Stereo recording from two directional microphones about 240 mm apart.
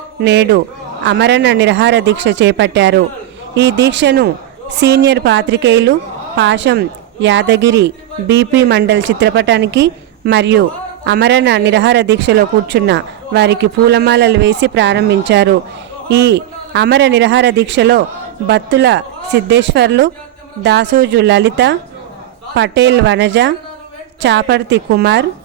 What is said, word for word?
నేడు అమరణ నిరాహార దీక్ష చేపట్టారు. ఈ దీక్షను సీనియర్ పాత్రికేయులు పాశం యాదగిరి బీపీ మండల్ చిత్రపటానికి మరియు అమరణ నిరాహార దీక్షలో కూర్చున్న వారికి పూలమాలలు వేసి ప్రారంభించారు. ఈ అమర నిరాహార దీక్షలో బత్తుల సిద్ధేశ్వర్లు, దాసోజు లలిత, పటేల్ వనజ, చాపర్తి కుమార్,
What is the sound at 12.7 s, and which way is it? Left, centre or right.
A man's voice, right.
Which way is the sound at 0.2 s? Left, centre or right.
Right.